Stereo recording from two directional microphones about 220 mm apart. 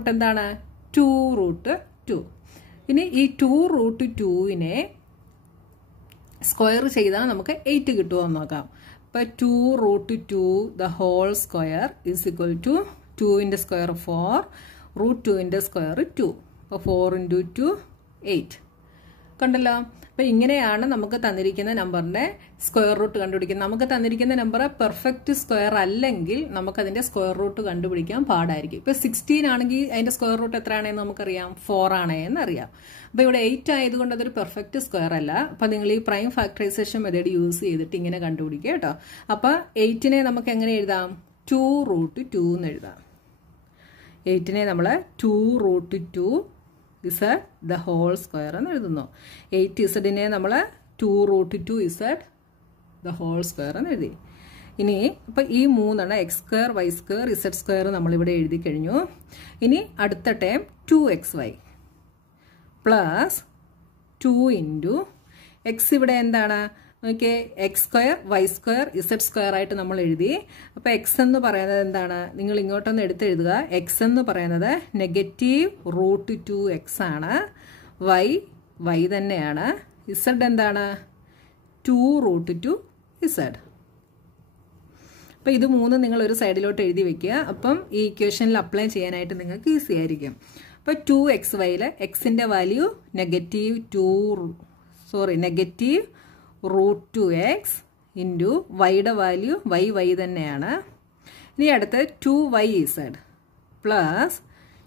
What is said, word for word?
എന്താണ് to root two. ഇനി ഈ ടു റൂട്ട് ടുവിനെ സ്ക്വയർ ചെയ്താൽ നമുക്ക് എയ്റ്റ് കിട്ടുമോ എന്ന് നോക്കാം. അപ്പോൾ to root two the whole square is equal to ടുവിൻ്റെ സ്ക്വയർ ഫോർ, റൂട്ട് ടുവിൻ്റെ സ്ക്വയർ ടു. അപ്പോൾ ഫോർ ഇൻറ്റു ടു എയ്റ്റ്. കണ്ടല്ലോ. അപ്പോൾ ഇങ്ങനെയാണ് നമുക്ക് തന്നിരിക്കുന്ന നമ്പറിൻ്റെ സ്ക്വയർ റൂട്ട് കണ്ടുപിടിക്കുന്നത്. നമുക്ക് തന്നിരിക്കുന്ന നമ്പർ പെർഫെക്റ്റ് സ്ക്വയർ അല്ലെങ്കിൽ നമുക്കതിൻ്റെ സ്ക്വയർ റൂട്ട് കണ്ടുപിടിക്കാൻ പാടായിരിക്കും. ഇപ്പോൾ സിക്സ്റ്റീൻ ആണെങ്കിൽ അതിൻ്റെ സ്ക്വയർ റൂട്ട് എത്രയാണെന്ന് നമുക്കറിയാം, ഫോർ ആണെന്ന് അറിയാം. അപ്പോൾ ഇവിടെ എയ്റ്റ് ആയതുകൊണ്ട് അതൊരു പെർഫെക്റ്റ് സ്ക്വയർ അല്ല. അപ്പോൾ നിങ്ങൾ ഈ പ്രൈം ഫാക്ടറൈസേഷൻ മെത്തേഡ് യൂസ് ചെയ്തിട്ട് ഇങ്ങനെ കണ്ടുപിടിക്കുക കേട്ടോ. അപ്പോൾ എയ്റ്റിനെ നമുക്ക് എങ്ങനെ എഴുതാം, ടു റൂട്ട് ടു എന്ന് എഴുതാം. എയ്റ്റിനെ നമ്മൾ to root two Z the whole square എന്ന് എഴുതുന്നു. എയ്റ്റ് ഇസഡിനെ നമ്മൾ to root two Z the whole square എന്ന് എഴുതി. ഇനി ഇപ്പം ഈ മൂന്നെണ്ണം X square Y square Z square നമ്മളിവിടെ എഴുതി കഴിഞ്ഞു. ഇനി അടുത്ത time to X Y plus two into X ഇവിടെ എന്താണ് okay, X square Y square Z square ആയിട്ട് നമ്മൾ എഴുതി. അപ്പോൾ എക്സ് എന്ന് പറയുന്നത് എന്താണ്, നിങ്ങൾ ഇങ്ങോട്ടൊന്ന് എടുത്തെഴുതുക. എക്സ് എന്ന് പറയുന്നത് നെഗറ്റീവ് റൂട്ട് ടു എക്സ് ആണ്. വൈ വൈ തന്നെയാണ്. ഇസഡ് എന്താണ്, ടു റൂട്ട് ടു ഇസഡ്. അപ്പോൾ ഇത് മൂന്ന് നിങ്ങൾ ഒരു സൈഡിലോട്ട് എഴുതി വെക്കുക. അപ്പം ഈ ഇക്വേഷനിൽ അപ്ലൈ ചെയ്യാനായിട്ട് നിങ്ങൾക്ക് ഈസി ആയിരിക്കും. അപ്പോൾ ടു എക്സ് വൈയിൽ എക്സിൻ്റെ value negative to sorry negative root two X into വൈയുടെ വാല്യൂ വൈ വൈ തന്നെയാണ്. ഇനി അടുത്ത് ടു വൈ ഇസഡ് പ്ലസ്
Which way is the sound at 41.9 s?
40° left (ahead or behind).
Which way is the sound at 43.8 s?
50° left (ahead or behind).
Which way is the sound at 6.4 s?
40° left (ahead or behind).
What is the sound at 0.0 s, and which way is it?
A woman's voice, 40° left (ahead or behind).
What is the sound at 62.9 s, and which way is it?
A woman's voice, 50° left (ahead or behind).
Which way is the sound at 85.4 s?
50° left (ahead or behind).